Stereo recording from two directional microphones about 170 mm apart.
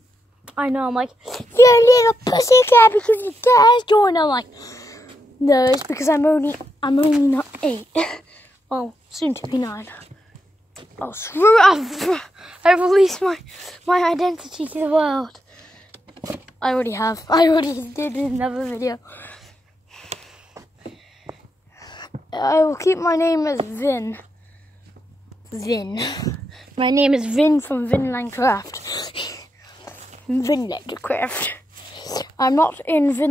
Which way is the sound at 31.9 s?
25° left (ahead or behind).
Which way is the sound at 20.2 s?
Centre (ahead or behind).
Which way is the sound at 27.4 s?
15° left (ahead or behind).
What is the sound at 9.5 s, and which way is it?
Speech, 20° left (ahead or behind).